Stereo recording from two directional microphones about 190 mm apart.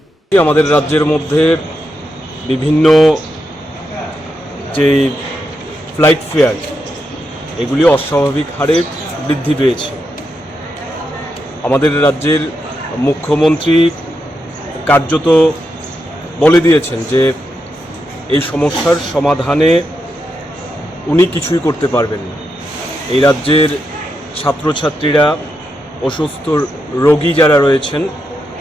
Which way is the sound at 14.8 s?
5° left (ahead or behind).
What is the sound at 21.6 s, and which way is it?
A man's voice, 15° left (ahead or behind).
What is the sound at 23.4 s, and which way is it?
Speech, 30° left (ahead or behind).